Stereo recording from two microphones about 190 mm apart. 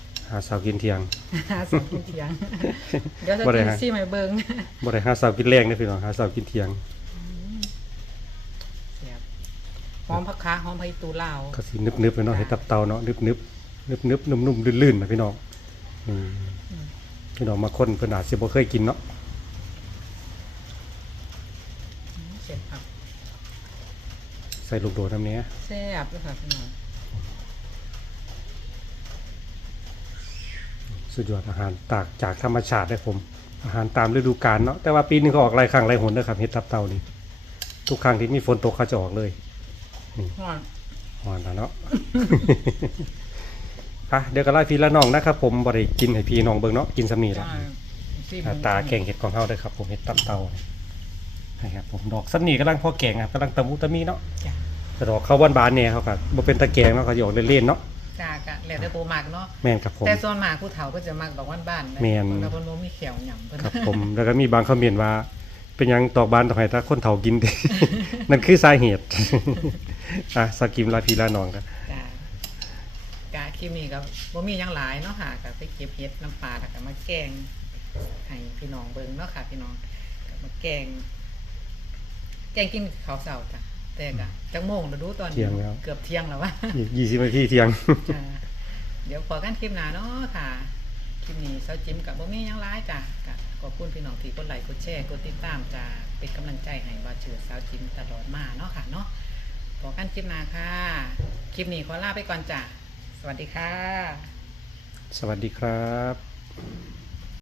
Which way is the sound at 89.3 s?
5° right (ahead or behind).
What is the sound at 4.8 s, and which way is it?
Speech, 10° left (ahead or behind).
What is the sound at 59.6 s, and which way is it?
Speech, 15° left (ahead or behind).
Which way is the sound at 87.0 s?
15° left (ahead or behind).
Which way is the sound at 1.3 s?
5° right (ahead or behind).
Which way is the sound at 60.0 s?
5° right (ahead or behind).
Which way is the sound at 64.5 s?
5° left (ahead or behind).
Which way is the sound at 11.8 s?
10° left (ahead or behind).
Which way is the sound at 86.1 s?
10° right (ahead or behind).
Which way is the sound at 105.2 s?
15° left (ahead or behind).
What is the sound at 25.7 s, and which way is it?
Speech, 10° right (ahead or behind).